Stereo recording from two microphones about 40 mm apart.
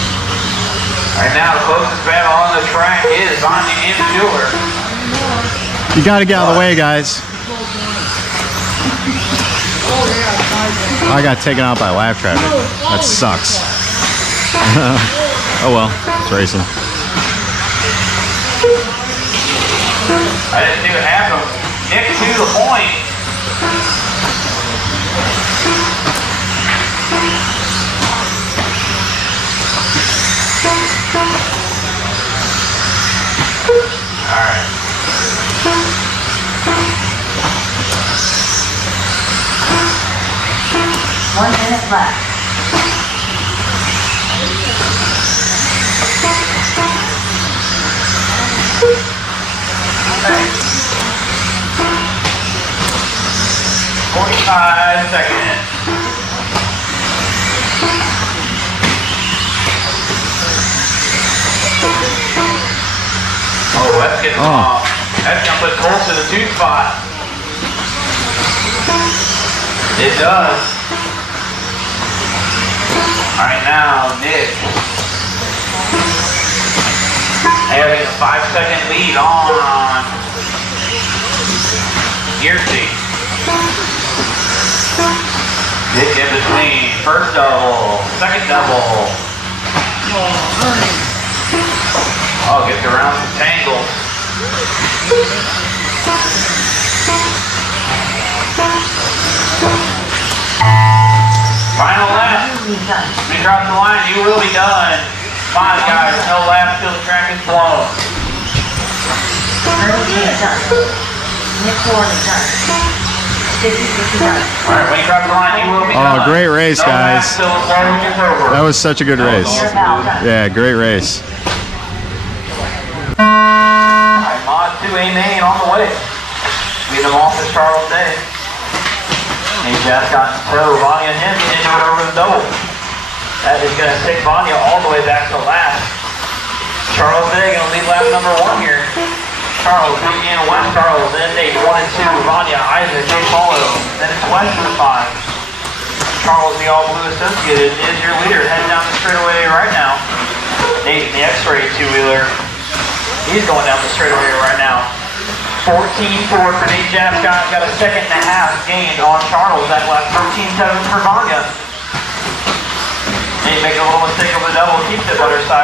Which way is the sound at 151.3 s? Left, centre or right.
Left.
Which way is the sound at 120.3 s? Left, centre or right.
Centre.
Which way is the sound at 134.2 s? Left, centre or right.
Left.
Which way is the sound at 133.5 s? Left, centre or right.
Centre.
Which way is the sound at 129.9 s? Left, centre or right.
Left.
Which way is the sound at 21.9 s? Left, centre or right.
Left.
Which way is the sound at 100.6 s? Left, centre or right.
Left.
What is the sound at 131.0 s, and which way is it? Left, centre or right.
Speech, left.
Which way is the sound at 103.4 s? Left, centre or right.
Left.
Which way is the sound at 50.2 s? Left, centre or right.
Left.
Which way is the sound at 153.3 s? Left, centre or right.
Left.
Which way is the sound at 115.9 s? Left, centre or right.
Centre.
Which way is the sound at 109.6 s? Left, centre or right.
Centre.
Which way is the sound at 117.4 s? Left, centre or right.
Left.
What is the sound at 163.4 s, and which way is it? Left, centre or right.
Speech, left.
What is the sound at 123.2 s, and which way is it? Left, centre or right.
Vehicle, left.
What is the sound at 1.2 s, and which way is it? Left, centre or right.
A man's voice, centre.